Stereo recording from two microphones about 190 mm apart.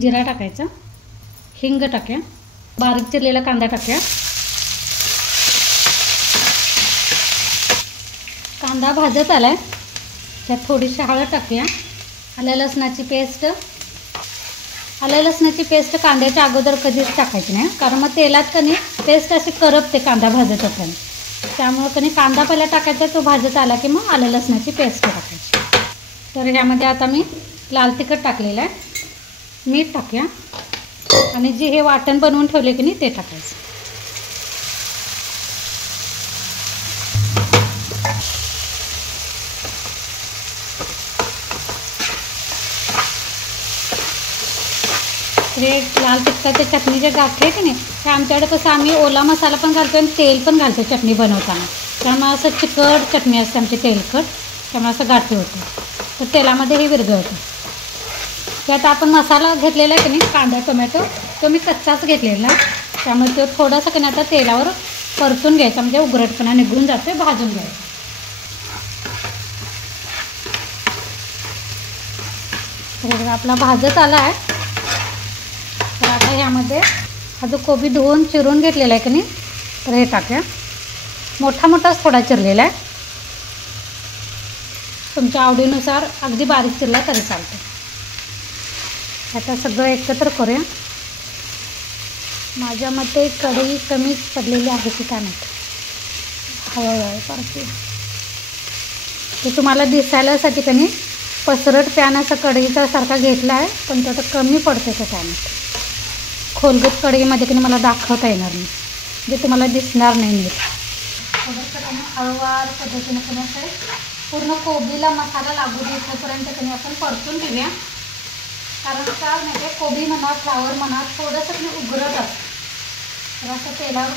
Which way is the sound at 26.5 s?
30° left (ahead or behind).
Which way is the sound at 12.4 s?
40° left (ahead or behind).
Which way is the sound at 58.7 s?
30° left (ahead or behind).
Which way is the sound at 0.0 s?
40° left (ahead or behind).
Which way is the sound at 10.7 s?
35° left (ahead or behind).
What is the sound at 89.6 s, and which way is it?
Frying, 5° left (ahead or behind).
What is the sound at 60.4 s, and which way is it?
Stir, 45° left (ahead or behind).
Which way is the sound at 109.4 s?
Centre (ahead or behind).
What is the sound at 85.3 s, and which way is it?
Frying, 25° left (ahead or behind).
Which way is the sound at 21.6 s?
35° left (ahead or behind).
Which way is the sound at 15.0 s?
35° left (ahead or behind).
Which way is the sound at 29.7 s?
40° left (ahead or behind).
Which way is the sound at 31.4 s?
40° left (ahead or behind).